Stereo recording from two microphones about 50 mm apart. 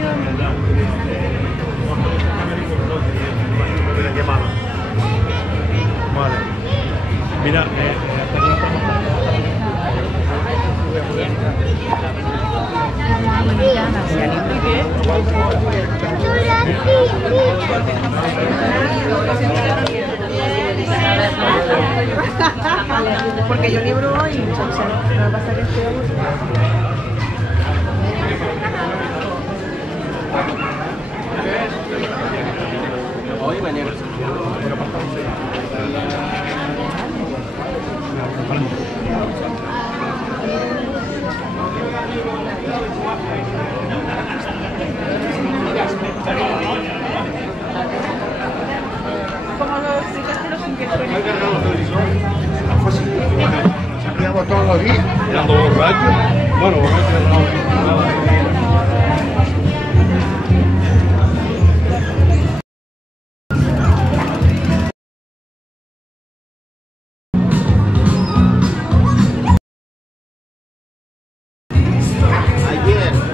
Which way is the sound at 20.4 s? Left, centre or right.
Centre.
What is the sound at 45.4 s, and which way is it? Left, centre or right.
Chatter, centre.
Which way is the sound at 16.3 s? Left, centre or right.
Right.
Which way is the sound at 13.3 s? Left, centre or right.
Centre.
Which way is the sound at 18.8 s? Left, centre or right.
Right.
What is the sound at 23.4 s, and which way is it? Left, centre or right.
Speech, right.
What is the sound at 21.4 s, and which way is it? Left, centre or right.
Chatter, right.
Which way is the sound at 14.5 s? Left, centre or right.
Right.